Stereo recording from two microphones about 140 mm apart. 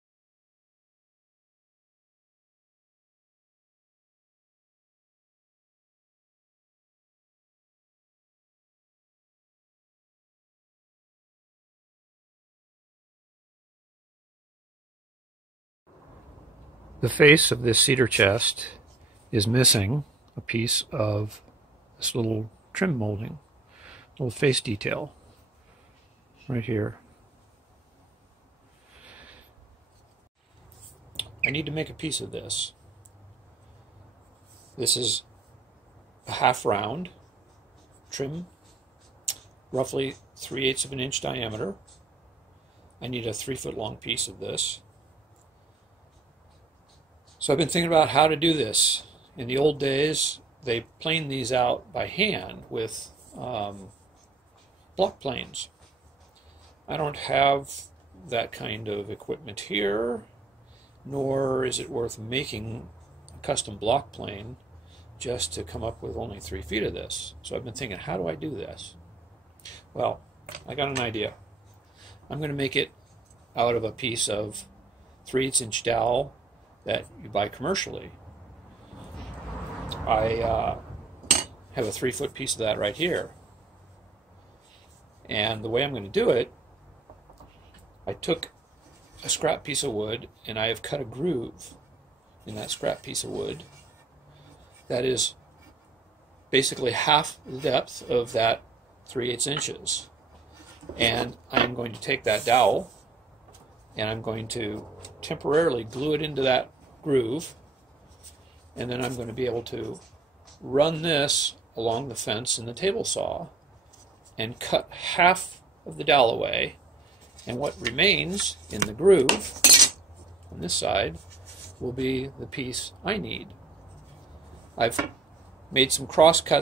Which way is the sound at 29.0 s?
10° right (ahead or behind).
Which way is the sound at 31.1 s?
55° right (ahead or behind).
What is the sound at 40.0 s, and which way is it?
Speech, 55° right (ahead or behind).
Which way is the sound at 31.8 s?
50° right (ahead or behind).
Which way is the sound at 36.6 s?
30° left (ahead or behind).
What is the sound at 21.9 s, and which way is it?
Speech, 10° right (ahead or behind).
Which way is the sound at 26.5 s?
15° right (ahead or behind).